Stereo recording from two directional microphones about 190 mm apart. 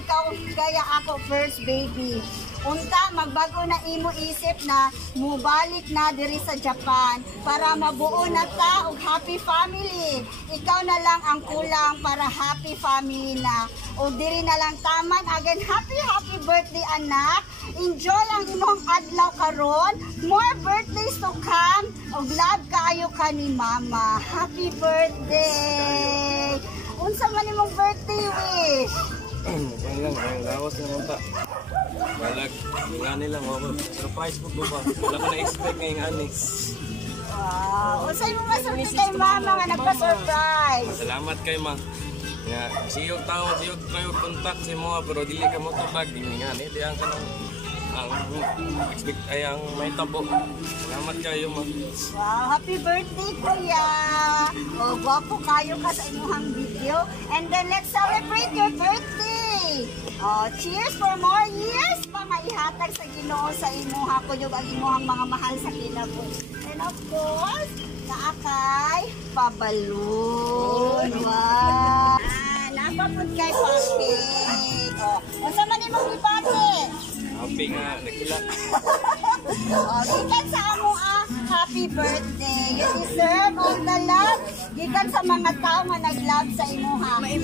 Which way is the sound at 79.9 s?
20° left (ahead or behind).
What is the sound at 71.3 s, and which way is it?
Music, 35° left (ahead or behind).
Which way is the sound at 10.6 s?
20° left (ahead or behind).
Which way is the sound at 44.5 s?
10° right (ahead or behind).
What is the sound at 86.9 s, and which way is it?
Music, 20° left (ahead or behind).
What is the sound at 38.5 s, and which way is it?
Speech, 15° left (ahead or behind).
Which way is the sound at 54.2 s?
25° left (ahead or behind).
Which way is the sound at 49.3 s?
10° right (ahead or behind).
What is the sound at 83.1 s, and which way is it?
Speech, 20° left (ahead or behind).